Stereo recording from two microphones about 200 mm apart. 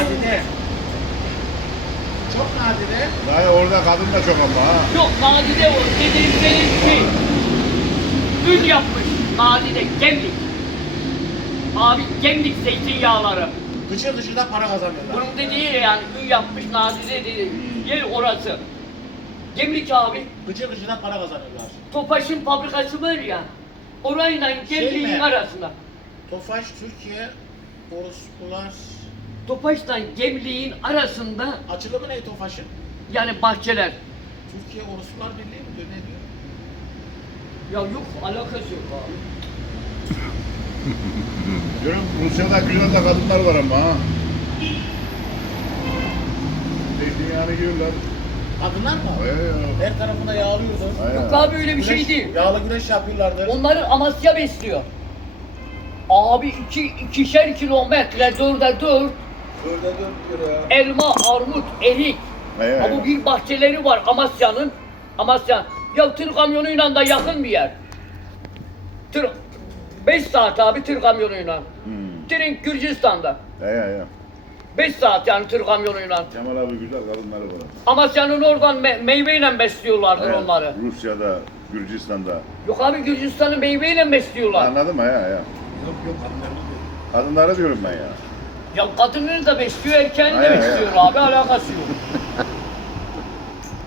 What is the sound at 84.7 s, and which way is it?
A man's voice, 60° right (ahead or behind).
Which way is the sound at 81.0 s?
60° right (ahead or behind).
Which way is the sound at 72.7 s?
5° left (ahead or behind).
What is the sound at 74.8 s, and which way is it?
A man's voice, centre (ahead or behind).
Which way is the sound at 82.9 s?
5° left (ahead or behind).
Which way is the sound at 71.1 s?
55° left (ahead or behind).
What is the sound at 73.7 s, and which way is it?
A man's voice, 50° right (ahead or behind).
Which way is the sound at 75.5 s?
55° left (ahead or behind).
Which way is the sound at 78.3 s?
55° left (ahead or behind).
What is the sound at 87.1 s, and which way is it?
A man's voice, 55° right (ahead or behind).